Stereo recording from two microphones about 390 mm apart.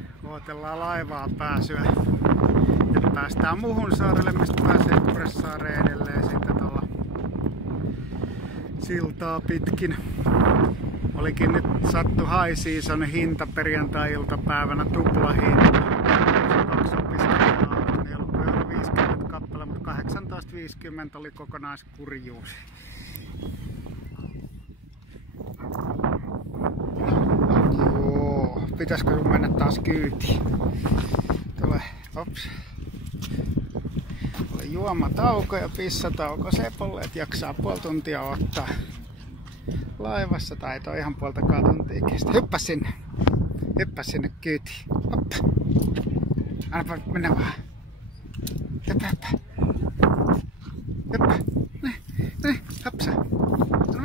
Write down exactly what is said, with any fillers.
Odotellaan laivaan pääsyä. Ja päästään muuhun saarelle, mistä pääsee Kuressaareen edelleen sitten tuolla siltaa pitkin. Olikin nyt sattu high season hinta perjantai-iltapäivänä tuplahinta. Kaksi opiskelijaa, ne ei ollut pyörä viisikymmentä kappale, mutta kahdeksantoista viisikymmentä oli kokonaiskurjuus. Joo, pitäisikö sun mennä taas kyytiin? Tule, ops. Oli juomatauko ja pissatauko Sepolle, et jaksaa puoli tuntia ottaa laivassa, tai toi ihan puoltakaan tuntia kestä. Hyppää sinne, hyppää sinne kyytiin. Hoppa. Annapa mennä vaan. Hyppää, hyppää. Hyppää. Ne, ne, hopsa.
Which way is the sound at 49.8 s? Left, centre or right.
Right.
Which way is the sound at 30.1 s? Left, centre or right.
Right.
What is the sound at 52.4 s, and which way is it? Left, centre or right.
Speech, centre.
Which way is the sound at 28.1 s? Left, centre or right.
Centre.